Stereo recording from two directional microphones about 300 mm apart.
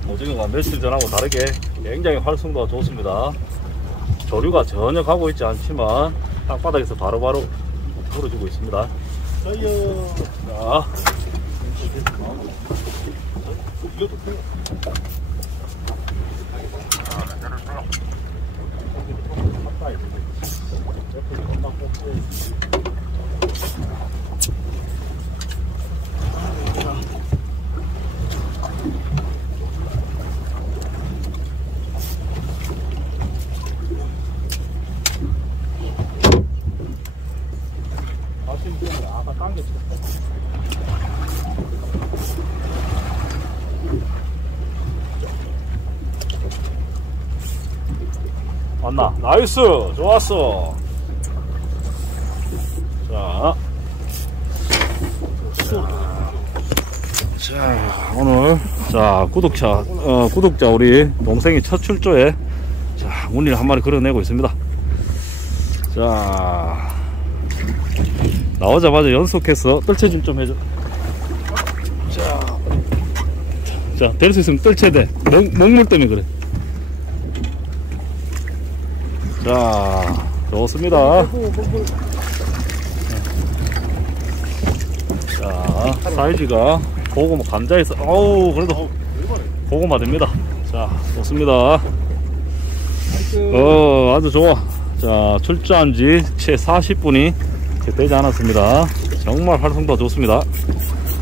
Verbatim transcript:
오징어가 며칠 전하고 다르게 굉장히 활성도가 좋습니다. 조류가 전혀 가고 있지 않지만 땅바닥에서 바로바로 풀어주고 있습니다. 자, 아까 당겼어. 맞나? 나이스! 좋았어! 자, 자 오늘 자 구독자 어, 구독자 우리 동생이 첫 출조에 자 무늬를 한 마리 걸어내고 있습니다. 자 나오자마자 연속해서 뜰채질 좀 해줘. 자, 자 될 수 있으면 뜰채 돼. 목, 목물 때문에 그래. 자, 좋습니다. 자, 사이즈가 고구마 감자에서, 어우, 그래도 고구마 됩니다. 자, 좋습니다. 어, 아주 좋아. 자, 출조한 지 채 사십 분이 되지 않았습니다. 정말 활성도가 좋습니다.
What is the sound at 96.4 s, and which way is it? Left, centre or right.
Speech, centre.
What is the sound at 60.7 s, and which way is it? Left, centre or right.
Speech, centre.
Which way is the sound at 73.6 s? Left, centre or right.
Left.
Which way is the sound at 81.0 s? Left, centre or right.
Centre.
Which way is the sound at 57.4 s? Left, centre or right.
Right.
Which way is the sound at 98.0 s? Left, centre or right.
Centre.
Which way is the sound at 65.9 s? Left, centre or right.
Centre.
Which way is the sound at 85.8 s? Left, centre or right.
Centre.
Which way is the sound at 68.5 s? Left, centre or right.
Centre.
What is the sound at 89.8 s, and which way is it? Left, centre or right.
Speech, centre.